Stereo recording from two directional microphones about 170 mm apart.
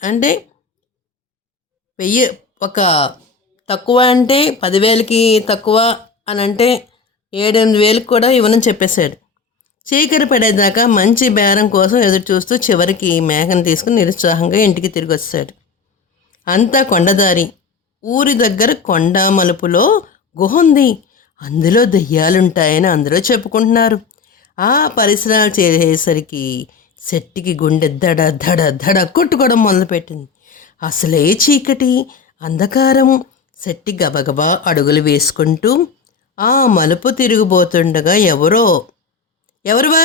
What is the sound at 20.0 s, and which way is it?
A woman's voice, 50° left (ahead or behind).